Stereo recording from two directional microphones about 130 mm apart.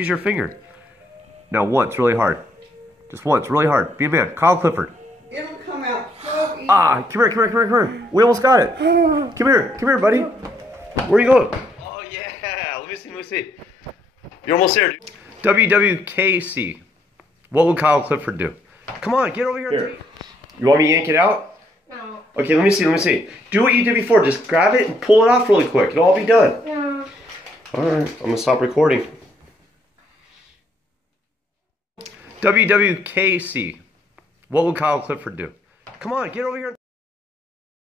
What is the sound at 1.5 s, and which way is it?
Speech, 20° right (ahead or behind).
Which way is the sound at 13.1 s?
10° left (ahead or behind).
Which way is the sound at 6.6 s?
20° right (ahead or behind).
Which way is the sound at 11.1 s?
10° right (ahead or behind).